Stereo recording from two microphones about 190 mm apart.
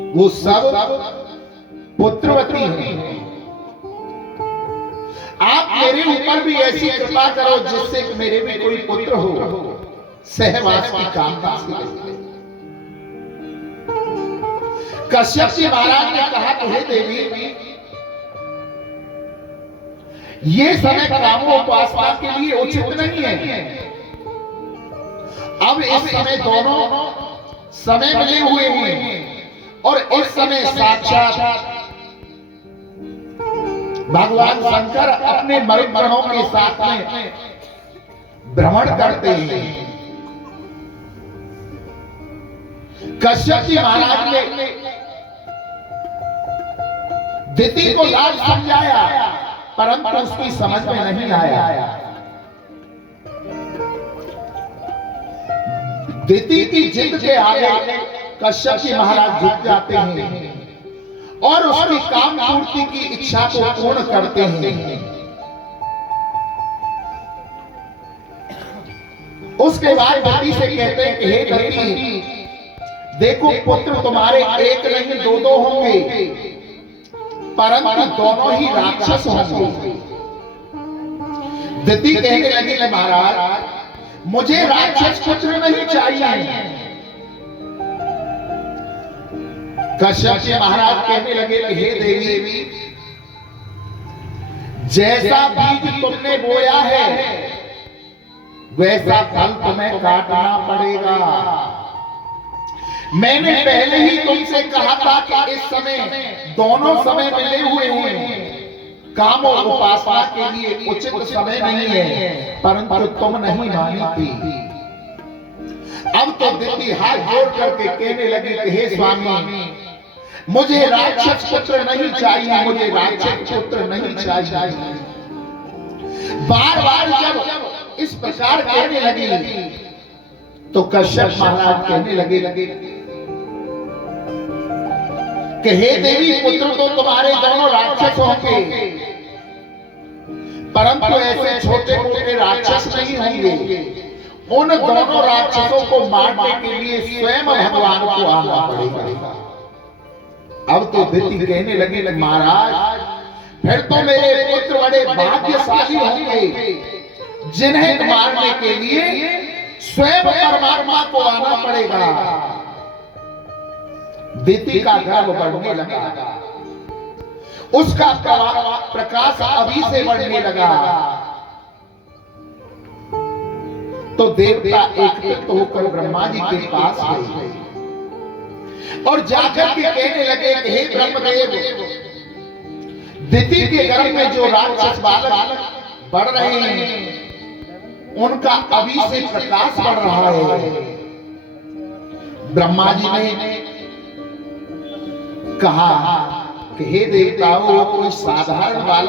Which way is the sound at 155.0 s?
30° left (ahead or behind).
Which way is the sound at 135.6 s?
30° left (ahead or behind).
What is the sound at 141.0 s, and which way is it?
Speech, 30° left (ahead or behind).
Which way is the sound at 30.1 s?
30° left (ahead or behind).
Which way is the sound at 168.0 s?
30° left (ahead or behind).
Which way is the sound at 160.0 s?
30° left (ahead or behind).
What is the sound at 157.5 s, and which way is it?
A woman's voice, 30° left (ahead or behind).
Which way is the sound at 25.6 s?
30° left (ahead or behind).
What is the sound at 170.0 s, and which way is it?
A woman's voice, 30° left (ahead or behind).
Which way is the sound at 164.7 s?
30° left (ahead or behind).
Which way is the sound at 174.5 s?
30° left (ahead or behind).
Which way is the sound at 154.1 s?
30° left (ahead or behind).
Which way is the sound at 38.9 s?
30° left (ahead or behind).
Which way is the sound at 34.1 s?
30° left (ahead or behind).